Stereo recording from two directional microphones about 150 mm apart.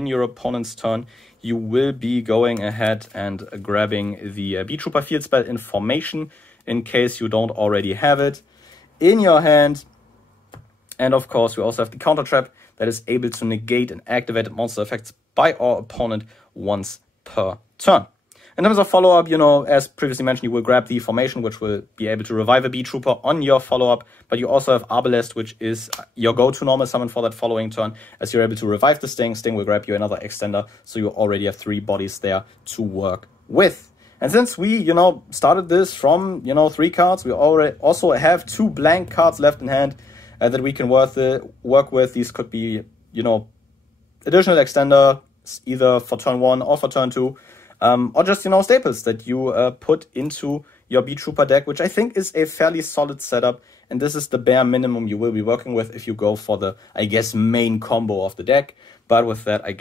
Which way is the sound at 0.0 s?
Centre (ahead or behind).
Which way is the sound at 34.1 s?
15° left (ahead or behind).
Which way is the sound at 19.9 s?
15° left (ahead or behind).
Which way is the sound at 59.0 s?
15° left (ahead or behind).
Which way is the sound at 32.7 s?
40° left (ahead or behind).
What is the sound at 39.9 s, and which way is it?
Speech, 25° left (ahead or behind).